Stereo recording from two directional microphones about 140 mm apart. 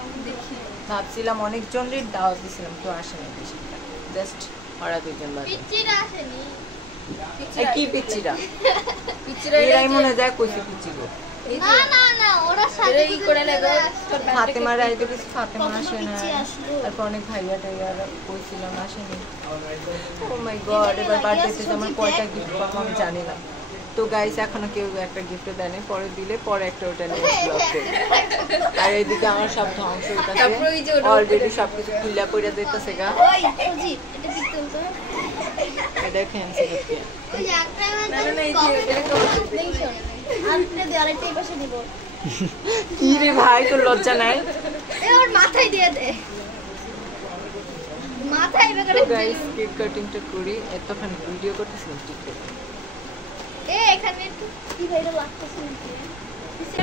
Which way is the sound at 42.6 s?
30° right (ahead or behind).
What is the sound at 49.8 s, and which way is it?
Speech, 10° right (ahead or behind).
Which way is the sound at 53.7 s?
70° right (ahead or behind).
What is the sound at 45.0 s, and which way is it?
A child's voice, 90° right.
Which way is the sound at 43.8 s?
Centre (ahead or behind).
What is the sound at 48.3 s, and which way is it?
A woman's voice, 70° right (ahead or behind).